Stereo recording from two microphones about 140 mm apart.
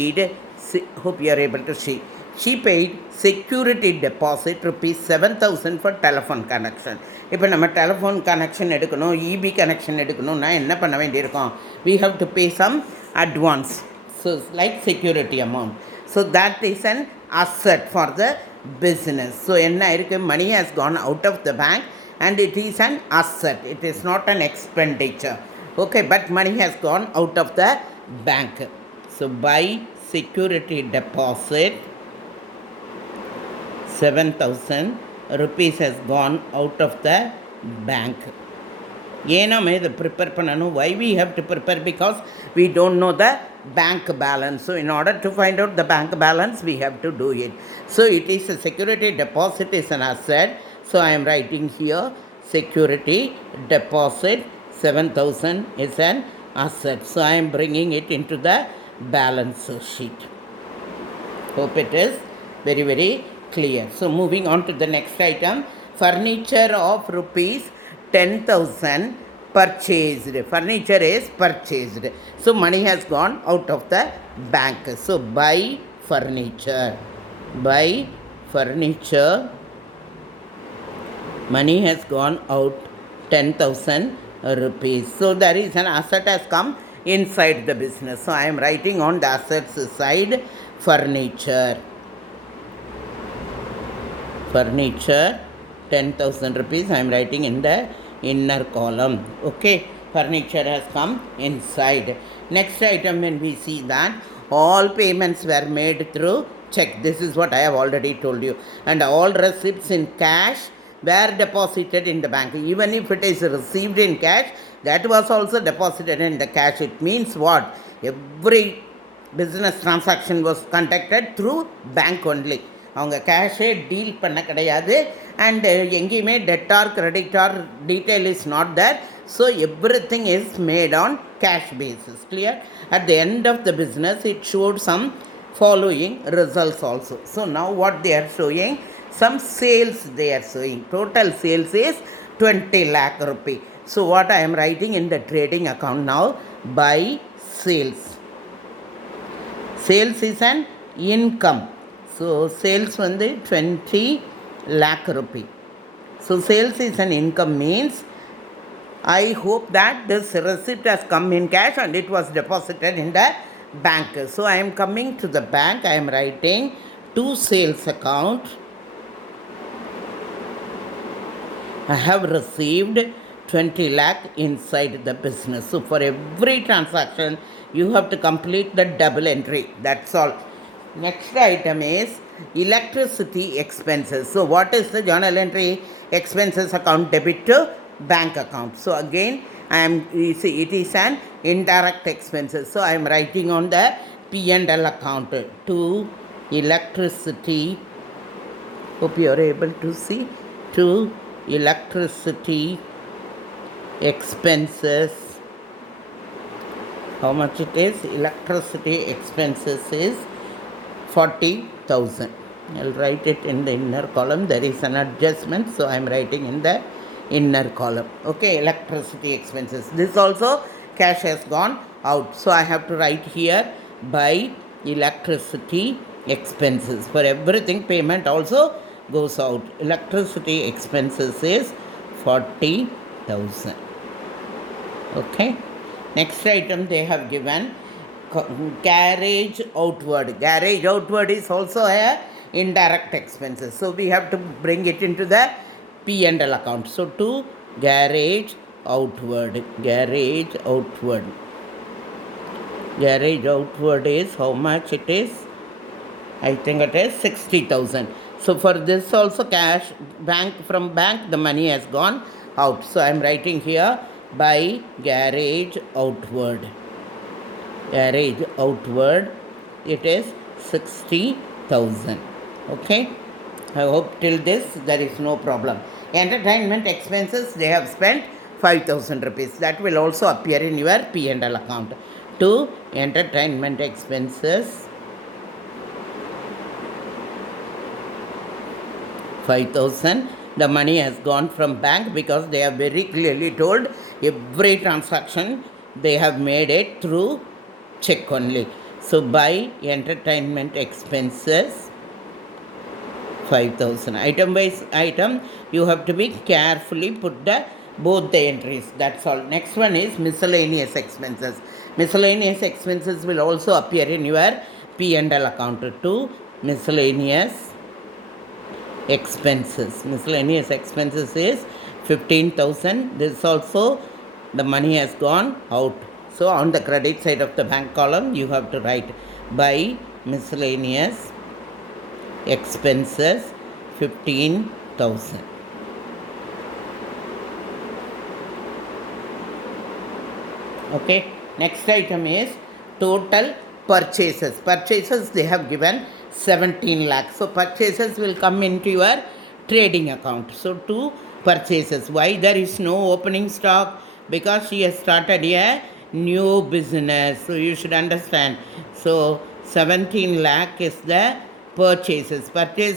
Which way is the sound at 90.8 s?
30° right (ahead or behind).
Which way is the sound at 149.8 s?
30° right (ahead or behind).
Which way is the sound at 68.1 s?
15° right (ahead or behind).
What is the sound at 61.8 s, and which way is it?
Speech, 40° right (ahead or behind).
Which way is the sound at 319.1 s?
40° right (ahead or behind).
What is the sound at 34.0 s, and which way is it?
A man's voice, 55° right (ahead or behind).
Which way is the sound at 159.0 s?
25° right (ahead or behind).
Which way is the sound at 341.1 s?
35° right (ahead or behind).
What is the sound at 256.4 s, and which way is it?
Speech, 45° right (ahead or behind).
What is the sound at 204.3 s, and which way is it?
Speech, 35° right (ahead or behind).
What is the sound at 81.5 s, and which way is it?
A woman's voice, 40° right (ahead or behind).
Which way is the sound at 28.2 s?
40° right (ahead or behind).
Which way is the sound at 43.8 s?
30° right (ahead or behind).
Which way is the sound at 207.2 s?
40° right (ahead or behind).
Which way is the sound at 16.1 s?
20° right (ahead or behind).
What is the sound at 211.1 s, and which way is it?
A woman's voice, 35° right (ahead or behind).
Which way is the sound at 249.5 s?
40° right (ahead or behind).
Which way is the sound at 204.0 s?
35° right (ahead or behind).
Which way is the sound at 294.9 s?
40° right (ahead or behind).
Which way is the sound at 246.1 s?
35° right (ahead or behind).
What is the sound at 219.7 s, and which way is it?
A woman's voice, 20° right (ahead or behind).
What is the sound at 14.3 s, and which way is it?
Speech, 35° right (ahead or behind).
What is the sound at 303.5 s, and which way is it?
Speech, 45° right (ahead or behind).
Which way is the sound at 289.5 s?
40° right (ahead or behind).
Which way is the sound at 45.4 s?
20° right (ahead or behind).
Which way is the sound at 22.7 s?
20° right (ahead or behind).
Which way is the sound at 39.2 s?
55° right (ahead or behind).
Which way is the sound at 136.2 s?
25° right (ahead or behind).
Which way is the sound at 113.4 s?
25° right (ahead or behind).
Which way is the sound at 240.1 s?
25° right (ahead or behind).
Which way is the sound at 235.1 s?
40° right (ahead or behind).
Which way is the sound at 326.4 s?
30° right (ahead or behind).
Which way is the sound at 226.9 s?
45° right (ahead or behind).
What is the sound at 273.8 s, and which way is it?
Speech, 45° right (ahead or behind).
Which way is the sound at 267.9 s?
40° right (ahead or behind).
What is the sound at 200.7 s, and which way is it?
Speech, 35° right (ahead or behind).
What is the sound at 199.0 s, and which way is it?
Speech, 25° right (ahead or behind).